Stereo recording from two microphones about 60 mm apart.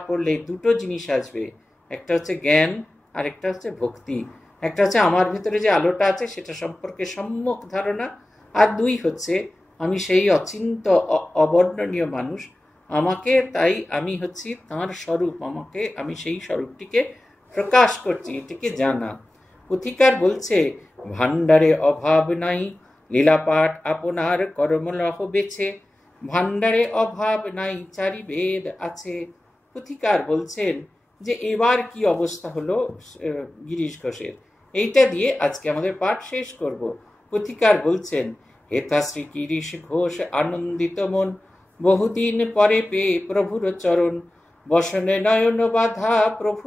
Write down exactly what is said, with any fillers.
করলে দুটো জিনিস আসবে, একটা হচ্ছে জ্ঞান আর একটা হচ্ছে ভক্তি। একটা হচ্ছে আমার ভিতরে যে আলোটা আছে সেটা সম্পর্কে সম্যক ধারণা, আর দুই হচ্ছে আমি সেই অচিন্ত অবর্ণনীয় মানুষ, আমাকে তাই আমি হচ্ছি তাঁর স্বরূপ, আমাকে আমি সেই স্বরূপটিকে প্রকাশ করছি, এটিকে জানা। পুথিকার বলছে ভাণ্ডারে অভাব নাই, লীলাপাঠ আপনার কর্মলহ বেছে, ভাণ্ডারে অভাব নাই চারি বেদ আছে। পুথিকার বলছেন যে এবার কি অবস্থা হলো গিরিশ ঘোষের, এইটা দিয়ে আজকে আমাদের পাঠ শেষ করব। পুথিকার বলছেন হেতা শ্রী গিরিশ ঘোষ আনন্দিত মন, বহুদিন পরে পেয়ে প্রভুর চরণ, বসনে নয়ন বাধা প্রভু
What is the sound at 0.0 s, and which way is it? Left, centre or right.
Speech, centre.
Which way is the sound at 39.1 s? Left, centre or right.
Centre.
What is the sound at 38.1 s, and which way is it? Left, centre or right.
Speech, centre.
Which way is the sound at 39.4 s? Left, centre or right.
Centre.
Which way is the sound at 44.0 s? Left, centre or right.
Centre.